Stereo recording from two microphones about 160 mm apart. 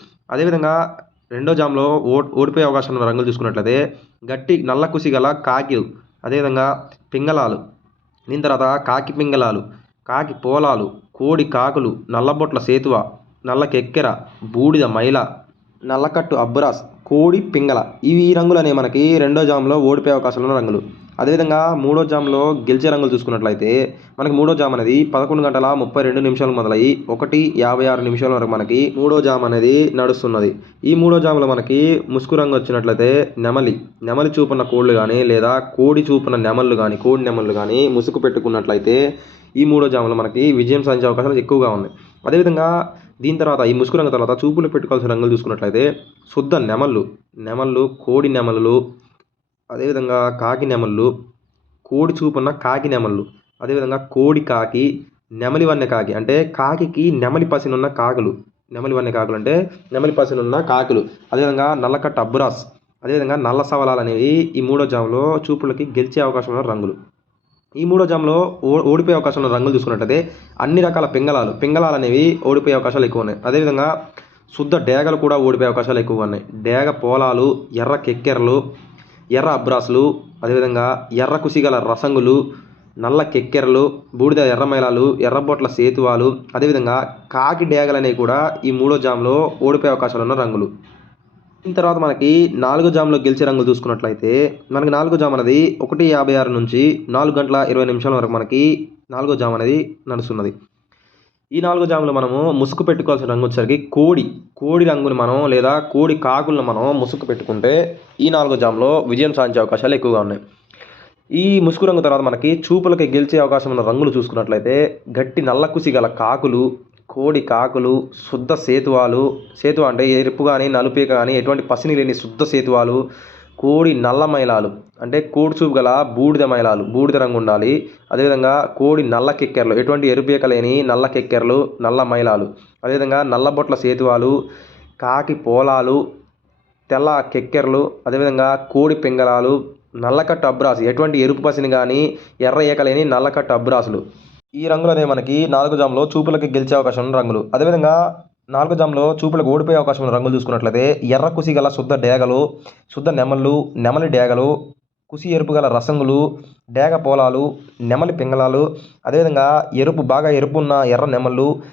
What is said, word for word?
అదేవిధంగా రెండో జామ్లో ఓ ఓడిపోయే అవకాశం ఉన్న రంగులు చూసుకున్నట్లయితే గట్టి నల్ల కుసి గల కాకిలు, అదేవిధంగా పింగళాలు, దీని తర్వాత కాకి పింగళాలు, కాకి పోలాలు, కోడి కాకులు, నల్లబొట్ల సేతువ, నల్ల కెక్కెర, బూడిద మైల, నల్లకట్టు అబ్బురాస్, కోడి పింగళ. ఇవి ఈ రంగులు అనేవి మనకి రెండో జామ్లో ఓడిపోయే అవకాశం ఉన్న రంగులు. అదేవిధంగా మూడో జామ్లో గెలిచే రంగులు చూసుకున్నట్లయితే మనకి మూడో జామ్ అనేది పదకొండు గంటల ముప్పై రెండు నిమిషాలు మొదలై ఒకటి యాభై ఆరు నిమిషాల వరకు మనకి మూడో జామ్ అనేది నడుస్తున్నది. ఈ మూడో జామ్లో మనకి ముసుగు రంగు వచ్చినట్లయితే నెమలి నెమలి చూపున్న కోళ్ళు కానీ లేదా కోడి చూపున్న నెమళ్ళు కానీ కోడి నెమళ్ళు కానీ ముసుగు పెట్టుకున్నట్లయితే ఈ మూడో జామ్లో మనకి విజయం సాధించే అవకాశాలు ఎక్కువగా ఉన్నాయి. అదేవిధంగా దీని తర్వాత ఈ ముసుగు రంగు తర్వాత చూపులు పెట్టుకోవాల్సిన రంగులు చూసుకున్నట్లయితే శుద్ధ నెమళ్ళు నెమళ్ళు కోడి నెమళ్ళు, అదేవిధంగా కాకి నెమళ్ళు, కోడి చూపున్న కాకి నెమళ్ళు, అదేవిధంగా కోడి కాకి, నెమలి వన్నె కాకి అంటే కాకికి నెమలి పసినున్న కాకులు, నెమలి వన్నె కాకులు అంటే నెమలి పసినున్న కాకులు, అదేవిధంగా నల్లకట్ట అబ్బురాస్, అదేవిధంగా నల్ల సవలాలు అనేవి ఈ మూడో జామ్లో చూపులకి గెలిచే అవకాశం ఉన్న రంగులు. ఈ మూడో జామ్లో ఓ ఓడిపోయే అవకాశం ఉన్న రంగులు చూసుకున్నట్లయితే అన్ని రకాల పింగళాలు పింగళాలు అనేవి ఓడిపోయే అవకాశాలు ఎక్కువ ఉన్నాయి. అదేవిధంగా శుద్ధ డేగలు కూడా ఓడిపోయే అవకాశాలు ఎక్కువగా ఉన్నాయి. డేగ పోలాలు, ఎర్ర కెక్కెరలు, ఎర్ర అబ్రాసులు, అదేవిధంగా ఎర్ర కుసిగల రసంగులు, నల్ల కెక్కెరలు, బూడిద ఎర్ర మైలాలు, ఎర్రబొట్ల సేతువాలు, అదేవిధంగా కాకి డేగలు అనేవి కూడా ఈ మూడో జామ్లో ఓడిపోయే అవకాశాలు ఉన్న రంగులు. దీని తర్వాత మనకి నాలుగో జామ్లో గెలిచే రంగులు చూసుకున్నట్లయితే మనకి నాలుగో జామ్ అనేది ఒకటి యాభై ఆరు నుంచి నాలుగు గంటల ఇరవై నిమిషాల వరకు మనకి నాలుగో జామ్ అనేది నడుస్తున్నది. ఈ నాలుగో జామ్లో మనము ముసుగు పెట్టుకోవాల్సిన రంగు వచ్చేసరికి కోడి కోడి రంగుని మనం లేదా కోడి కాకులను మనం ముసుగు పెట్టుకుంటే ఈ నాలుగో జామ్లో విజయం సాధించే అవకాశాలు ఎక్కువగా ఉన్నాయి. ఈ ముసుగు రంగు తర్వాత మనకి చూపులకి గెలిచే అవకాశం ఉన్న రంగులు చూసుకున్నట్లయితే గట్టి నల్ల కుసి గల కాకులు, కోడి కాకులు, శుద్ధ సేతువాలు, సేతువ అంటే ఎరుపు కానీ నలుపేక కానీ ఎటువంటి పసిని లేని శుద్ధ సేతువాలు, కోడి నల్ల మైలాలు అంటే కోడి చూపు గల బూడిద మైలాలు బూడిద రంగు ఉండాలి, అదేవిధంగా కోడి నల్ల కెక్కెరలు ఎటువంటి ఎరుపేక లేని నల్ల కెక్కెరలు నల్ల మైలాలు, అదేవిధంగా నల్లబొట్ల సేతువాలు, కాకి పోలాలు, తెల్ల కెక్కెరలు, అదేవిధంగా కోడి పింగళాలు, నల్లకట్టు అబ్రాసు ఎటువంటి ఎరుపు పసిని కానీ ఎర్ర ఏక లేని నల్లకట్టు అబ్రాసులు. ఈ రంగులు అనేవి మనకి నాలుగో జామ్లో చూపులకి గెలిచే అవకాశం ఉన్న రంగులు. అదేవిధంగా నాలుగో జామ్లో చూపులకు ఓడిపోయే అవకాశం ఉన్న రంగులు చూసుకున్నట్లయితే ఎర్ర కుసి గల శుద్ధ డేగలు, శుద్ధ నెమళ్ళు, నెమలి డేగలు, కుసి ఎరుపు గల రసంగులు, డేగ పోలాలు, నెమలి పింగళాలు, అదేవిధంగా ఎరుపు బాగా ఎరుపు ఉన్న ఎర్ర నెమళ్ళు,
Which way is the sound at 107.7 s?
35° left (ahead or behind).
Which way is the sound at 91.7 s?
20° left (ahead or behind).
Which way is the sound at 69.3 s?
15° left (ahead or behind).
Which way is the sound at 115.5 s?
15° left (ahead or behind).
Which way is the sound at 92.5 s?
20° left (ahead or behind).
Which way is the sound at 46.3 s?
15° left (ahead or behind).